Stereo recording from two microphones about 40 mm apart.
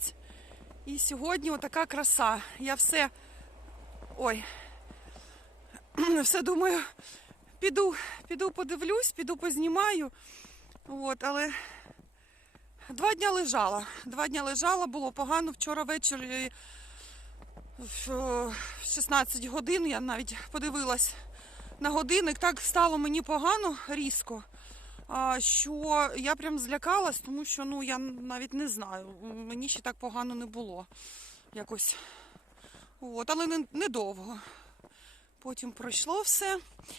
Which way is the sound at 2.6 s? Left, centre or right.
Left.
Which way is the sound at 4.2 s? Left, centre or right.
Left.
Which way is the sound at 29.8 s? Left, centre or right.
Left.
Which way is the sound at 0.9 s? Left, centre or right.
Left.